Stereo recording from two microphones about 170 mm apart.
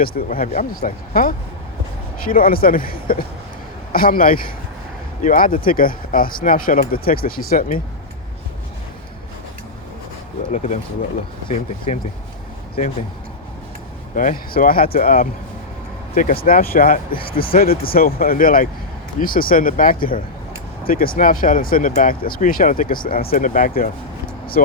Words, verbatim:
what have you. I'm just like, huh? She don't understand it. I'm like, yo, I had to take a, a snapshot of the text that she sent me. Look, look at them, so look, look, same thing, same thing, same thing, right? So I had to um, take a snapshot to send it to someone, and they're like, you should send it back to her. Take a snapshot and send it back, a screenshot and take a, and send it back to her.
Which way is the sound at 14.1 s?
55° left (ahead or behind).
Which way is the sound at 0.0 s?
60° left (ahead or behind).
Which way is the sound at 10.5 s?
45° left (ahead or behind).